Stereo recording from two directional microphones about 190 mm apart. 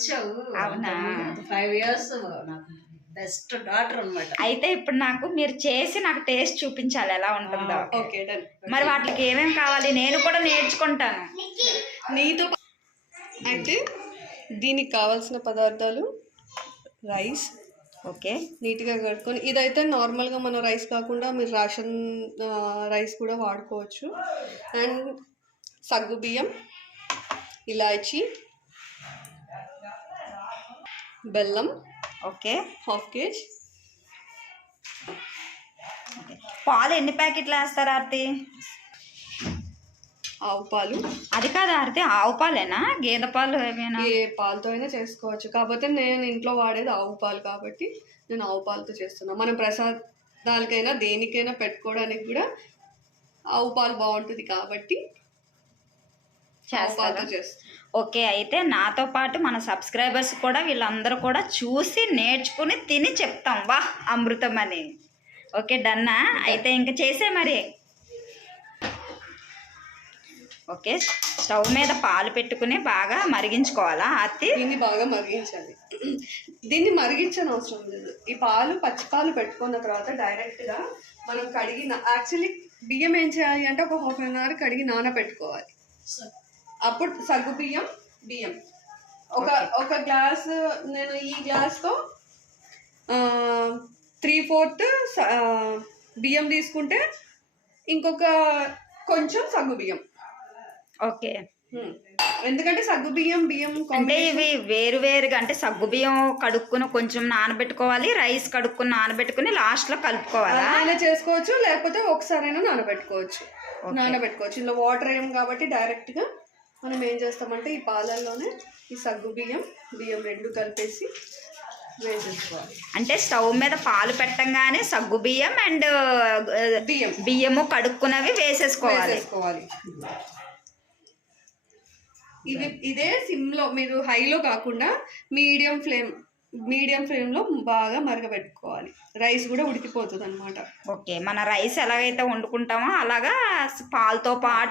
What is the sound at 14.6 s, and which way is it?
A woman's voice, 40° right (ahead or behind).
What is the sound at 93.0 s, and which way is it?
A woman's voice, 60° right (ahead or behind).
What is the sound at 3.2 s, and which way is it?
A woman's voice, 60° right (ahead or behind).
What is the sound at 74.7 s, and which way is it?
A woman's voice, 55° right (ahead or behind).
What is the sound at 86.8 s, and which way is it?
A woman's voice, 55° right (ahead or behind).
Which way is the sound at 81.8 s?
45° right (ahead or behind).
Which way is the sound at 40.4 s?
45° right (ahead or behind).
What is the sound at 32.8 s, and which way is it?
Speech, 40° right (ahead or behind).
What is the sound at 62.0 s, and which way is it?
Speech, centre (ahead or behind).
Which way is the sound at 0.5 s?
Centre (ahead or behind).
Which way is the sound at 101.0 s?
5° right (ahead or behind).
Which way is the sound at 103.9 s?
5° right (ahead or behind).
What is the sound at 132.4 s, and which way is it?
A woman's voice, 60° right (ahead or behind).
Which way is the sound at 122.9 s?
Centre (ahead or behind).